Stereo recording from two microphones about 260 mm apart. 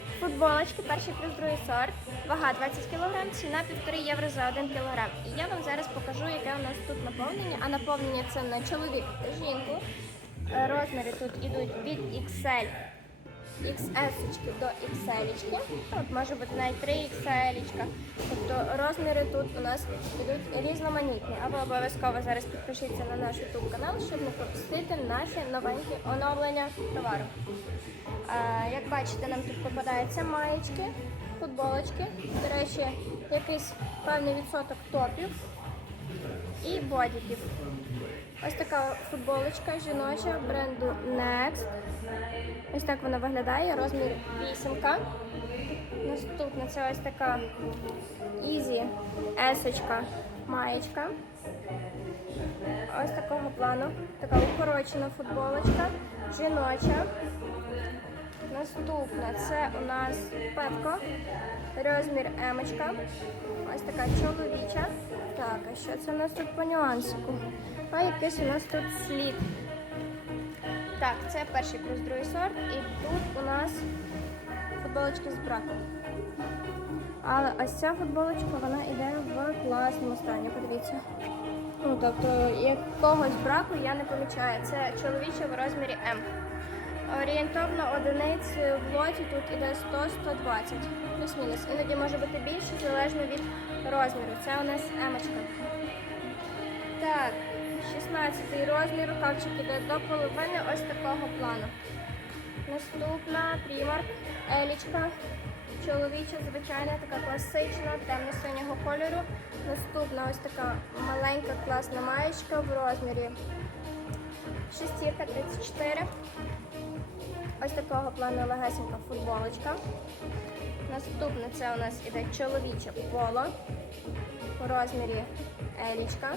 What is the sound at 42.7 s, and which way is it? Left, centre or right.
A woman's voice, centre.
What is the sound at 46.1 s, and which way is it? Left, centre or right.
A woman's voice, centre.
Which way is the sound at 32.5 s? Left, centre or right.
Centre.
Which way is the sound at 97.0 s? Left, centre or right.
Centre.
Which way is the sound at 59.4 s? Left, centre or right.
Centre.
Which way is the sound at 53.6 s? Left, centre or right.
Centre.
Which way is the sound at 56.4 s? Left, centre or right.
Centre.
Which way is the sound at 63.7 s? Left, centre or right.
Centre.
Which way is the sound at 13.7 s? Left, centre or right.
Centre.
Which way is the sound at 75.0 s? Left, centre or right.
Centre.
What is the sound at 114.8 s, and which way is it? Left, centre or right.
A woman's voice, centre.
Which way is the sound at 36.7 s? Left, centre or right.
Centre.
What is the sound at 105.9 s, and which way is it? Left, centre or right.
A woman's voice, centre.